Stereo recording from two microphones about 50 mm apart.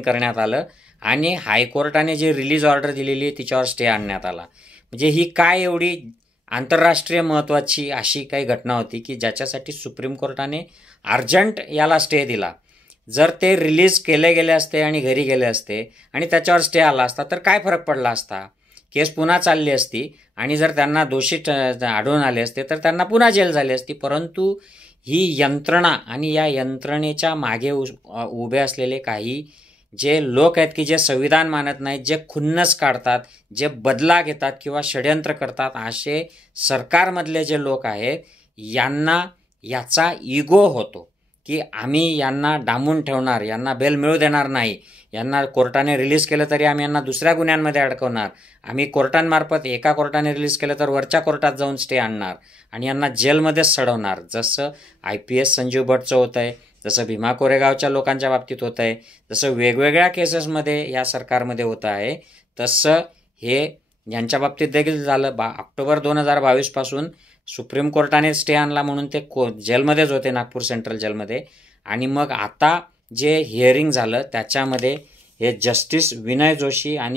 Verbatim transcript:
करण्यात आलं आणि हायकोर्टाने जे रिलीज ऑर्डर दिलेली आहे तिच्यावर स्टे आणण्यात आला. म्हणजे ही काय एवढी आंतरराष्ट्रीय महत्त्वाची अशी काही घटना होती की ज्याच्यासाठी सुप्रीम कोर्टाने अर्जंट याला स्टे दिला. जर ते रिलीज केले गेले असते आणि घरी गेले असते आणि त्याच्यावर स्टे आला असता तर काय फरक पडला असता. केस पुन्हा चालली असती आणि जर त्यांना दोषी आढळून आले असते तर त्यांना पुन्हा जेल झाली असती. परंतु ही यंत्रणा आणि या यंत्रणेच्या मागे उभे असलेले काही जे लोक आहेत की जे संविधान मानत नाहीत, जे खुन्नस काढतात, जे बदला घेतात किंवा षड्यंत्र करतात, असे सरकारमधले जे लोक आहेत यांना याचा इगो होतो की आम्ही यांना डांबून ठेवणार, यांना बेल मिळू देणार नाही, यांना कोर्टाने रिलीज केलं तरी आम्ही यांना दुसऱ्या गुन्ह्यांमध्ये अडकवणार, आम्ही कोर्टांमार्फत एका कोर्टाने रिलीज केलं तर वरच्या कोर्टात जाऊन स्टे आणणार आणि यांना जेलमध्येच सडवणार. जसं आय पी एस संजीव भट्टचं होतं आहे, जसं भीमा कोरेगावच्या लोकांच्या बाबतीत होतं आहे, जसं वेगवेगळ्या केसेसमध्ये या सरकारमध्ये होतं आहे, तसं हे यांच्या बाबतीत देखील झालं. बा ऑक्टोबर दोन हजार बावीसपासून सुप्रीम कोर्टाने स्टे आणला म्हणून ते को जेलमध्येच होते, नागपूर सेंट्रल जेलमध्ये. आणि मग आता जे हिअरिंग झालं त्याच्यामध्ये हे जस्टिस विनय जोशी आणि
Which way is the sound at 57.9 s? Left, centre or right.
Centre.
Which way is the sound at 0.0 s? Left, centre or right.
Right.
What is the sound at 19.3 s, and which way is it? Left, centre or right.
Speech, right.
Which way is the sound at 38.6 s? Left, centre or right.
Right.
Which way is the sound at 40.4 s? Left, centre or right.
Right.